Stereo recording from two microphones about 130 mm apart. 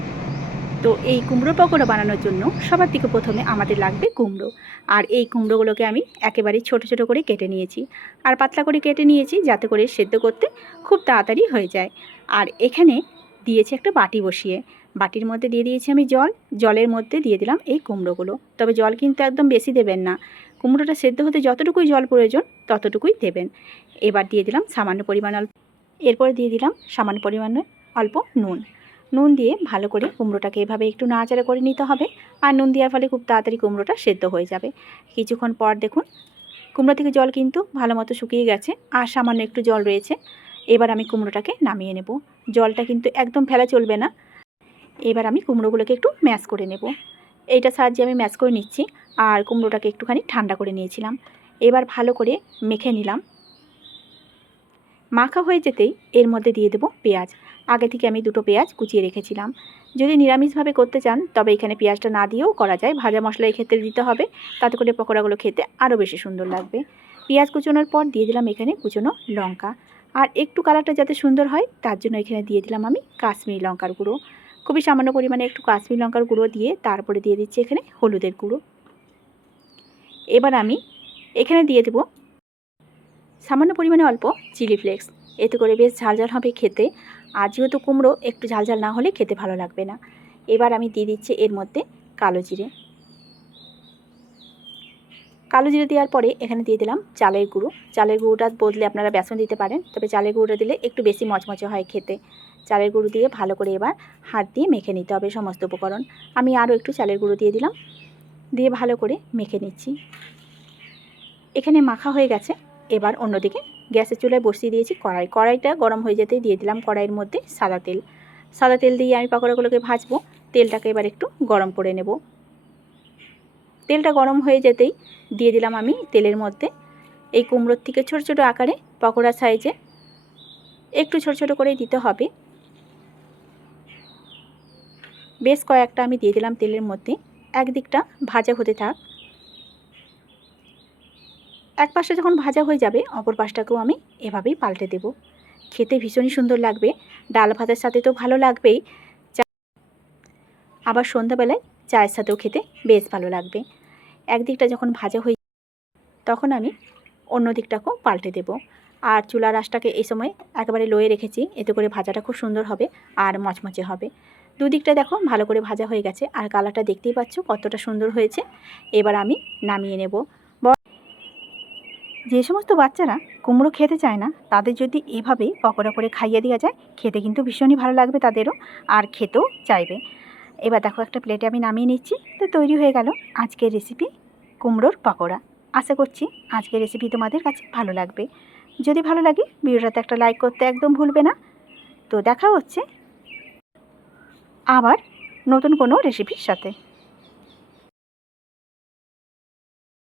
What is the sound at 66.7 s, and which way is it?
A woman's voice, 15° right (ahead or behind).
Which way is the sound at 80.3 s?
15° right (ahead or behind).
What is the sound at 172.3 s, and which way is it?
A woman's voice, centre (ahead or behind).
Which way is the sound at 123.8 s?
5° right (ahead or behind).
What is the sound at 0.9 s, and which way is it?
Speech, 15° right (ahead or behind).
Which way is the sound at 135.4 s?
5° right (ahead or behind).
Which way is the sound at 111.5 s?
10° right (ahead or behind).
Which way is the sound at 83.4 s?
5° right (ahead or behind).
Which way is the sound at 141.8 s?
5° right (ahead or behind).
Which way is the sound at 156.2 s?
5° right (ahead or behind).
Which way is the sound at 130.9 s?
5° right (ahead or behind).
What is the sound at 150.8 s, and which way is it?
A woman's voice, 5° right (ahead or behind).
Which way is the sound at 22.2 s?
10° right (ahead or behind).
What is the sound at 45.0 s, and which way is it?
Speech, 10° right (ahead or behind).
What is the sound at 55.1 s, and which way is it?
Speech, 15° right (ahead or behind).